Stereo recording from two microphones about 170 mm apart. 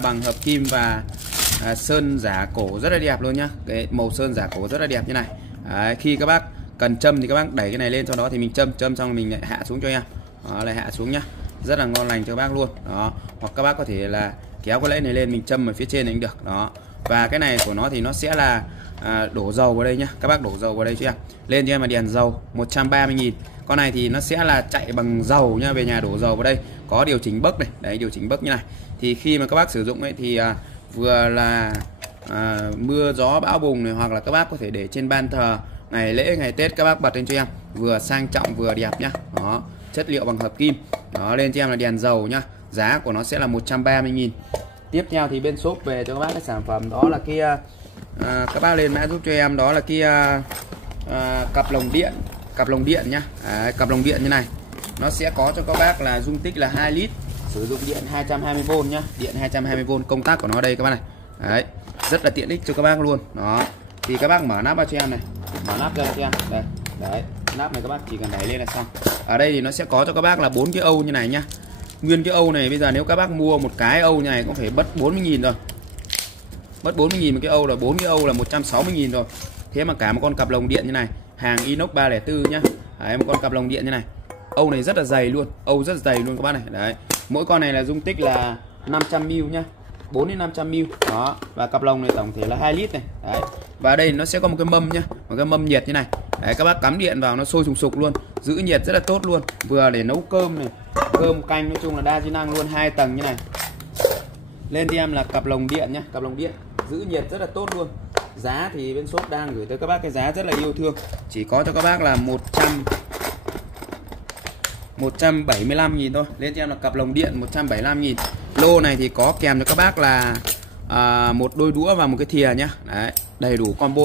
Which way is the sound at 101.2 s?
40° right (ahead or behind).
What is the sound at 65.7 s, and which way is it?
Speech, 40° right (ahead or behind).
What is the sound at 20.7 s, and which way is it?
Speech, 65° right (ahead or behind).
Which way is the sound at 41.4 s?
60° right (ahead or behind).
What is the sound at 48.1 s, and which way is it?
Speech, 60° right (ahead or behind).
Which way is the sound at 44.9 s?
40° right (ahead or behind).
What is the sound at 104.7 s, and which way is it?
Speech, 45° right (ahead or behind).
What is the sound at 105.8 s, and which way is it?
Speech, 30° right (ahead or behind).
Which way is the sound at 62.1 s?
65° right (ahead or behind).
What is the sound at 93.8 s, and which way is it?
Speech, 55° right (ahead or behind).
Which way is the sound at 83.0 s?
60° right (ahead or behind).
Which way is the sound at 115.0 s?
65° right (ahead or behind).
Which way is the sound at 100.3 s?
35° right (ahead or behind).